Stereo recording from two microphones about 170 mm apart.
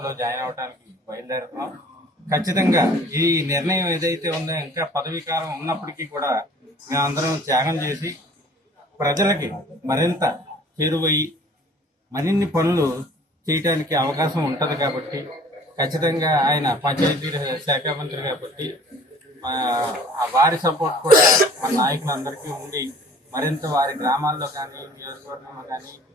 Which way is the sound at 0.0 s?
20° right (ahead or behind).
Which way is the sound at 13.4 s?
20° right (ahead or behind).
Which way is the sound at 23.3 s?
20° right (ahead or behind).